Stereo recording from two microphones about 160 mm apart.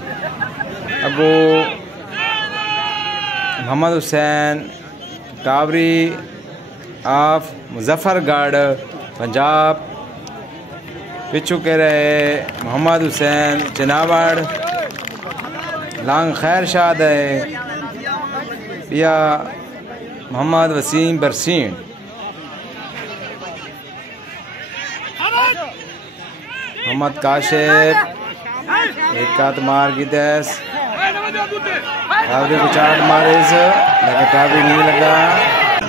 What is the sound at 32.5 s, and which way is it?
A man's voice, centre (ahead or behind).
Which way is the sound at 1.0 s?
5° left (ahead or behind).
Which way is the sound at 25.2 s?
40° left (ahead or behind).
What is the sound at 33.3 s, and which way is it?
A man's voice, 25° right (ahead or behind).